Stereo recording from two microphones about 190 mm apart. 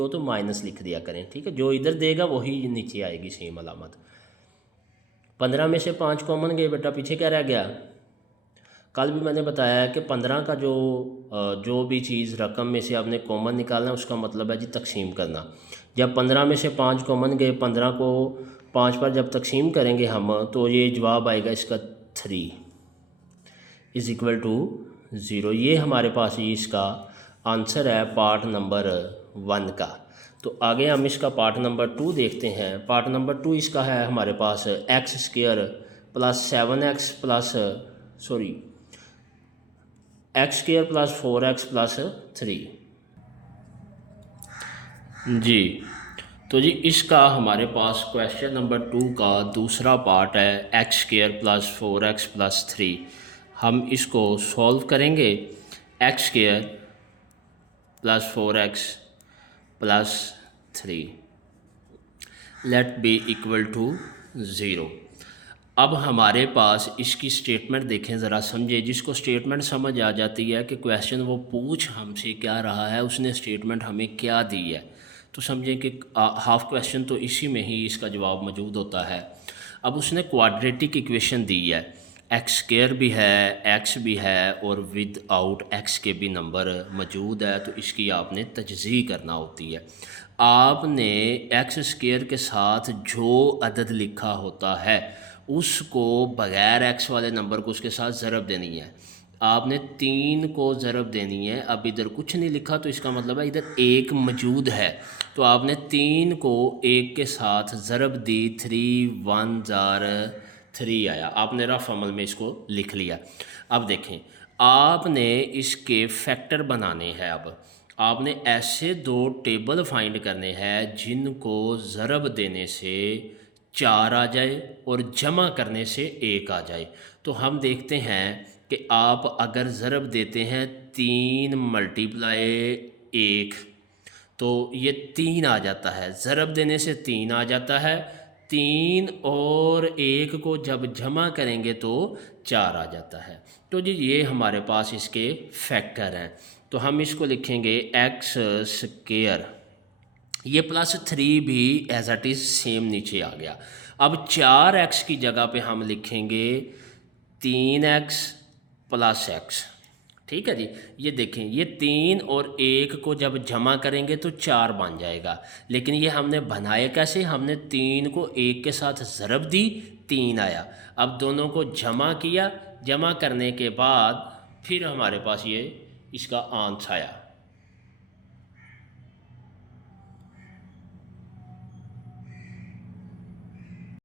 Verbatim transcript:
तो माइनस लिख दिया करें, ठीक है। जो इधर देगा वही नीचे आएगी सेम अलामत। पंद्रह में से पाँच कॉमन गए बेटा, पीछे क्या रह गया। कल भी मैंने बताया कि पंद्रह का जो जो भी चीज़ रकम में से आपने कॉमन निकालना है उसका मतलब है जी तकसीम करना। जब पंद्रह में से पाँच कॉमन गए, पंद्रह को पाँच पर जब तकसीम करेंगे हम तो ये जवाब आएगा इसका three is equal to zero. ये हमारे पास ही इसका आंसर है पार्ट नंबर वन का। तो आगे हम इसका पार्ट नंबर टू देखते हैं। पार्ट नंबर टू इसका है हमारे पास x square plus seven x plus sorry x square plus four x plus three G. तो जी इसका हमारे पास क्वेश्चन नंबर टू का दूसरा पार्ट है x square plus four x plus three. हम इसको सॉल्व करेंगे। X square plus four x plus three let B equal to zero. अब हमारे पास इसकी स्टेटमेंट देखें ज़रा, समझे। जिसको स्टेटमेंट समझ आ जाती है कि क्वेश्चन वो पूछ हमसे क्या रहा है, उसने स्टेटमेंट हमें क्या दी है, तो समझें कि हाफ क्वेश्चन तो इसी में ही इसका जवाब मौजूद होता है। अब उसने क्वाड्रेटिक इक्वेशन दी है, एक्स स्क्वायर भी है, एक्स भी है और विद आउट एक्स के भी नंबर मौजूद है, तो इसकी आपने तजज़ीह करना होती है। आपने एक्स स्क्वायर के साथ जो अदद लिखा होता है उसको बग़ैर एक्स वाले नंबर को उसके साथ ज़रब देनी है। आपने तीन को ज़रब देनी है। अब इधर कुछ नहीं लिखा तो इसका मतलब है इधर एक मौजूद है, तो आपने तीन को एक के साथ ज़रब दी, थ्री वन ज़ार थ्री आया। आपने रफ अमल में इसको लिख लिया। अब देखें, आपने इसके फैक्टर बनाने हैं। अब आपने ऐसे दो टेबल फाइंड करने हैं जिनको ज़रब देने से चार आ जाए और जमा करने से एक आ जाए। तो हम देखते हैं कि आप अगर ज़रब देते हैं तीन मल्टीप्लाई एक तो ये तीन आ जाता है, ज़रब देने से तीन आ जाता है, तीन और एक को जब जमा करेंगे तो चार आ जाता है। तो जी ये हमारे पास इसके फैक्टर हैं। तो हम इसको लिखेंगे एक्स स्क्वायर, ये प्लस थ्री भी एज इट इज़ सेम नीचे आ गया। अब चार एक्स की जगह पे हम लिखेंगे तीन एक्स प्लस एक्स, ठीक है जी। ये देखें, ये तीन और एक को जब जमा करेंगे तो चार बन जाएगा, लेकिन ये हमने बनाए कैसे, हमने तीन को एक के साथ ज़रब दी, तीन आया। अब दोनों को जमा किया, जमा करने के बाद फिर हमारे पास ये इसका आंसर आया।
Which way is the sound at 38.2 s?
15° right (ahead or behind).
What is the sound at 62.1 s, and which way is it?
Speech, 55° right (ahead or behind).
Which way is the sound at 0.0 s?
10° right (ahead or behind).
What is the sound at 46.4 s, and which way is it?
Speech, 50° right (ahead or behind).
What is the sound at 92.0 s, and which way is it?
Speech, 60° right (ahead or behind).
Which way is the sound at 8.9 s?
15° right (ahead or behind).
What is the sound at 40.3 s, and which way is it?
Speech, 15° right (ahead or behind).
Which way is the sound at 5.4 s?
10° right (ahead or behind).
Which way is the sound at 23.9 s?
10° right (ahead or behind).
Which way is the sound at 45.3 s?
55° right (ahead or behind).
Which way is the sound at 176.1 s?
40° right (ahead or behind).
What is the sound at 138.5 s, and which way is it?
Mantra, 50° right (ahead or behind).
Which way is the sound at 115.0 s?
60° right (ahead or behind).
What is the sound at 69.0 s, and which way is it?
Speech, 55° right (ahead or behind).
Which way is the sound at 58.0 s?
55° right (ahead or behind).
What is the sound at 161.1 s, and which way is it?
Speech, 60° right (ahead or behind).